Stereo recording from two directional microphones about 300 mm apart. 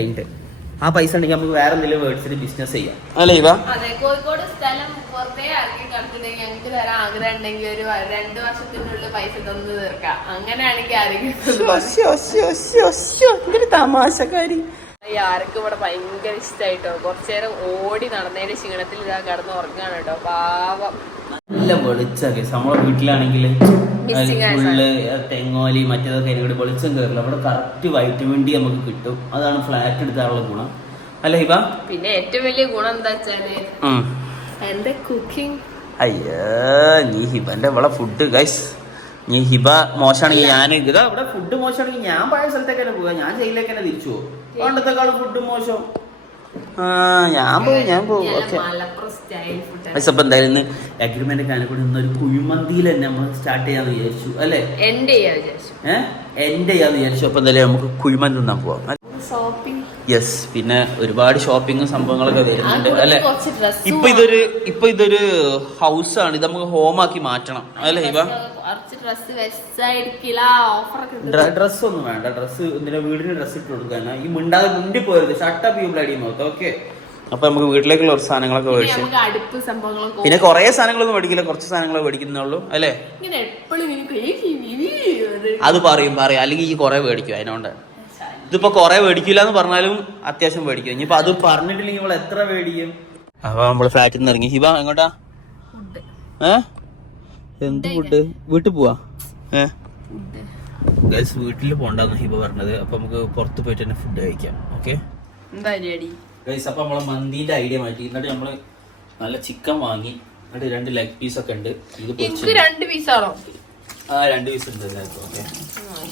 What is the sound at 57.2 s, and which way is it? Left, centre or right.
A man's voice, left.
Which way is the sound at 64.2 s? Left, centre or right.
Centre.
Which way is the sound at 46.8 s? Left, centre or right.
Centre.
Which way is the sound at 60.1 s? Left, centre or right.
Centre.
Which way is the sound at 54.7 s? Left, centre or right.
Left.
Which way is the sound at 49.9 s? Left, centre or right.
Centre.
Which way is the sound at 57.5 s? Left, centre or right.
Centre.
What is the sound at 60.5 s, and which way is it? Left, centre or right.
A man's voice, centre.